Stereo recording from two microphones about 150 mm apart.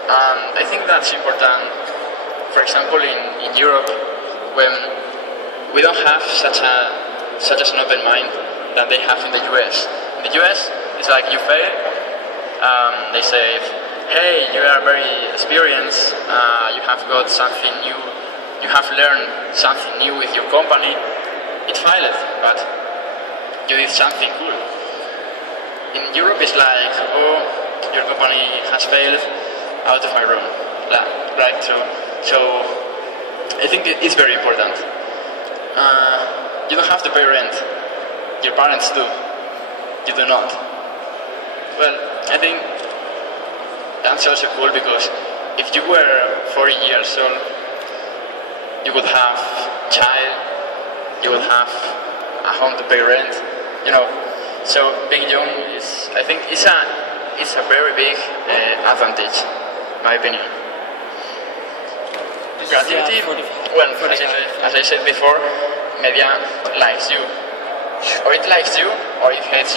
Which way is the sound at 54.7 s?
65° right (ahead or behind).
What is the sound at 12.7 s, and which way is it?
Speech, 10° right (ahead or behind).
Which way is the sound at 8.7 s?
45° left (ahead or behind).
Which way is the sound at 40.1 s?
65° right (ahead or behind).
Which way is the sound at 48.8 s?
65° right (ahead or behind).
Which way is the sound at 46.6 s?
65° right (ahead or behind).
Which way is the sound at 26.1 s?
70° right (ahead or behind).